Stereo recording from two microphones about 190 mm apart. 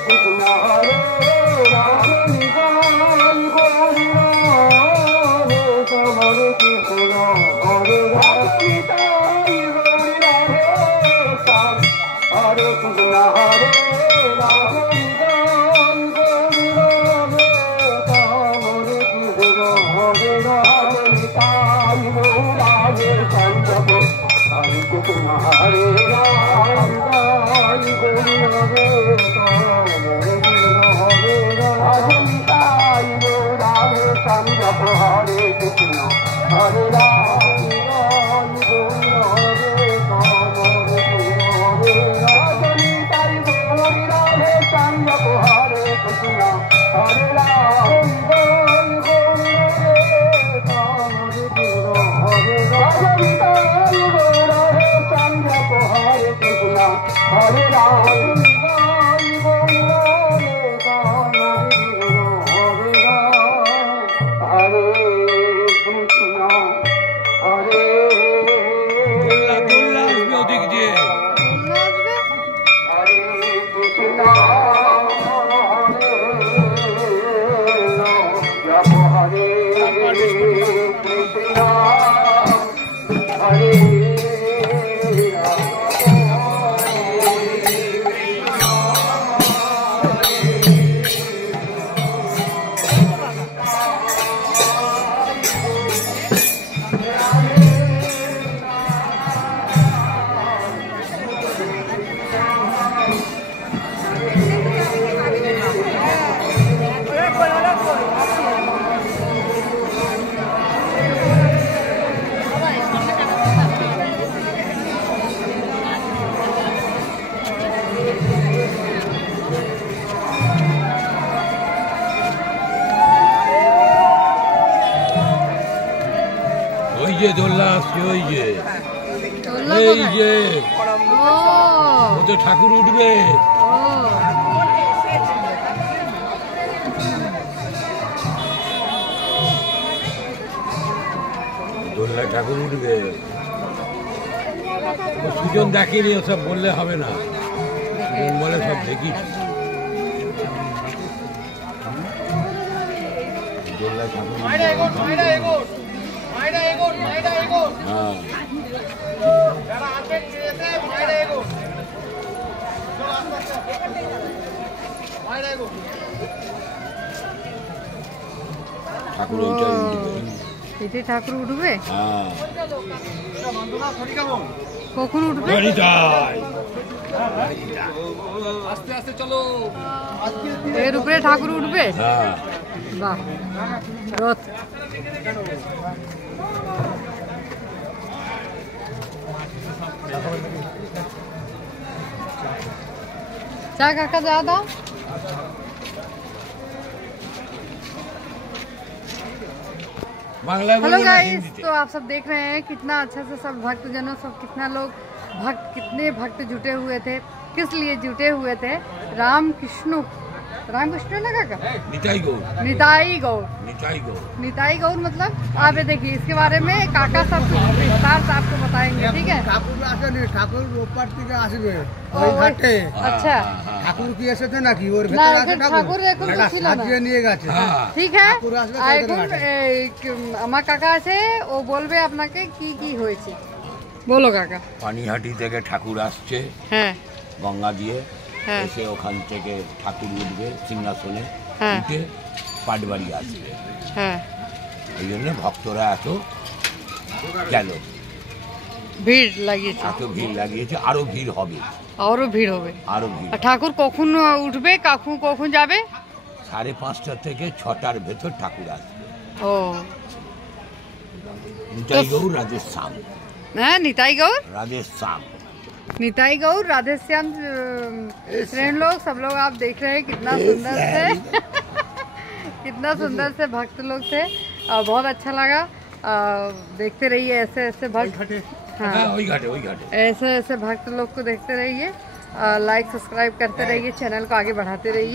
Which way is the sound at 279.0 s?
55° right (ahead or behind).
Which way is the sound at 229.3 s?
15° right (ahead or behind).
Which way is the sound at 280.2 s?
25° right (ahead or behind).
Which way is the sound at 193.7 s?
5° left (ahead or behind).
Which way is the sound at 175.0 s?
Centre (ahead or behind).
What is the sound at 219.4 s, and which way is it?
A man's voice, 65° left (ahead or behind).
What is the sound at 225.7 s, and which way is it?
Speech, 20° right (ahead or behind).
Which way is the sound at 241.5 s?
Centre (ahead or behind).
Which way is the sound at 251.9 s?
5° right (ahead or behind).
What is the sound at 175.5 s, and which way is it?
A man's voice, 40° left (ahead or behind).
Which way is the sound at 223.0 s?
55° right (ahead or behind).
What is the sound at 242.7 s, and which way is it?
Speech, 15° right (ahead or behind).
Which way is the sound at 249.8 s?
15° right (ahead or behind).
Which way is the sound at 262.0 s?
35° left (ahead or behind).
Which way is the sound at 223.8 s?
60° left (ahead or behind).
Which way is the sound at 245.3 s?
20° right (ahead or behind).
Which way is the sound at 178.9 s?
25° left (ahead or behind).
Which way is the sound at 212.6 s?
15° right (ahead or behind).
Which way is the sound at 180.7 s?
5° right (ahead or behind).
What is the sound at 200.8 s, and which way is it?
Speech, 15° right (ahead or behind).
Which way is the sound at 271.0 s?
5° right (ahead or behind).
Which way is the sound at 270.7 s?
40° right (ahead or behind).